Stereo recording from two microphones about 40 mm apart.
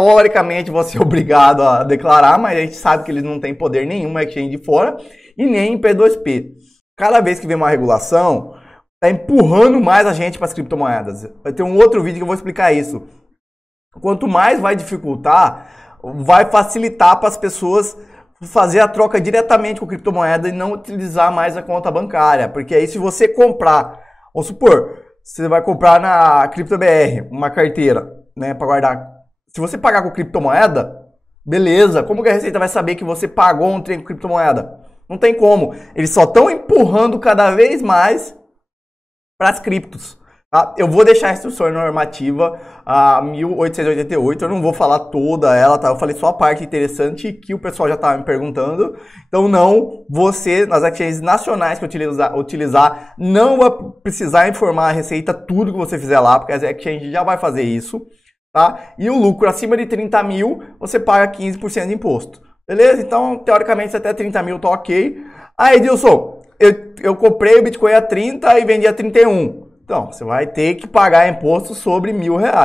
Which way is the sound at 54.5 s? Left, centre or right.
Centre.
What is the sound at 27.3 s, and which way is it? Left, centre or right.
Speech, centre.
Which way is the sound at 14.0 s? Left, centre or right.
Centre.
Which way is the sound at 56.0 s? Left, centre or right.
Centre.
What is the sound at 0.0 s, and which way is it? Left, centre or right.
A man's voice, centre.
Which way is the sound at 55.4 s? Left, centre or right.
Left.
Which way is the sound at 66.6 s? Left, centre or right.
Centre.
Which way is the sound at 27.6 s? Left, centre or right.
Left.